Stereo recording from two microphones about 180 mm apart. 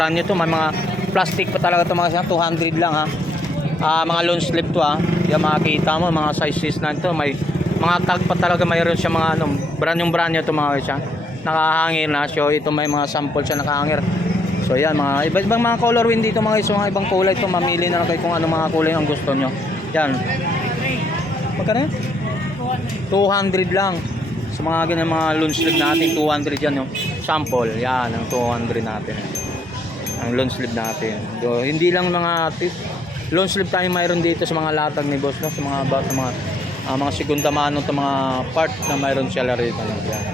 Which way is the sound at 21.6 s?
20° left (ahead or behind).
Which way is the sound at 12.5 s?
20° left (ahead or behind).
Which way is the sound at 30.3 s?
5° left (ahead or behind).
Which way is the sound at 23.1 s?
20° left (ahead or behind).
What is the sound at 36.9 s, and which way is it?
Speech, centre (ahead or behind).